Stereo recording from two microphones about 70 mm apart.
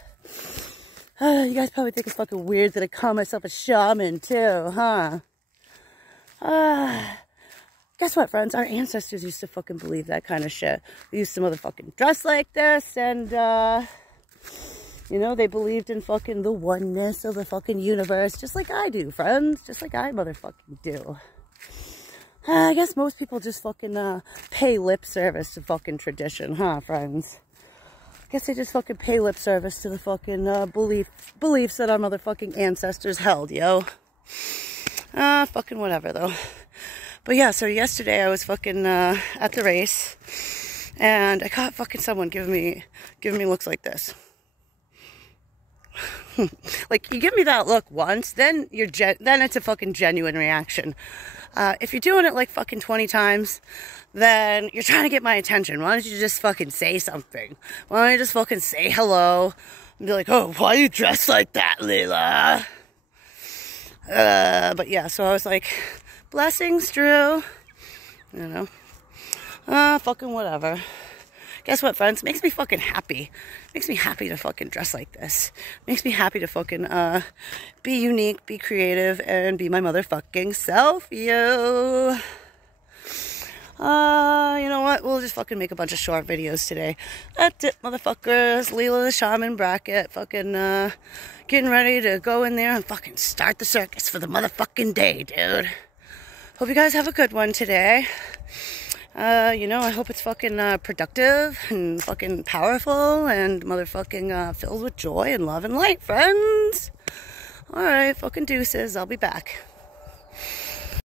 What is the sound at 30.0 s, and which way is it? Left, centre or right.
Speech, left.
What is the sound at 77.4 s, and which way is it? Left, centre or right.
Speech, centre.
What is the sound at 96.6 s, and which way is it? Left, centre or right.
Speech, left.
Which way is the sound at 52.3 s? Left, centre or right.
Left.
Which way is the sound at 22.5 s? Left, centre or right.
Left.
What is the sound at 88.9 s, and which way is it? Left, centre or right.
Speech, left.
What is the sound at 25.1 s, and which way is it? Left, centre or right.
Speech, left.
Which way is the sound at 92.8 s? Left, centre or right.
Left.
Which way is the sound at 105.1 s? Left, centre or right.
Left.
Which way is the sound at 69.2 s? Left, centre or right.
Left.